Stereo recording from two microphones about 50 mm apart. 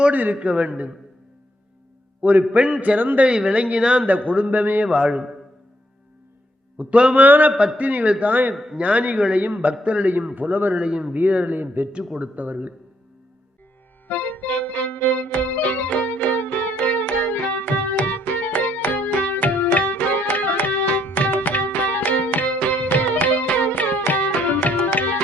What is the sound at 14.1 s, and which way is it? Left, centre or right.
Music, left.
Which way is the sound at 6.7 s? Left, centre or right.
Right.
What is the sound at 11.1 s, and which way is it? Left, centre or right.
A man's voice, right.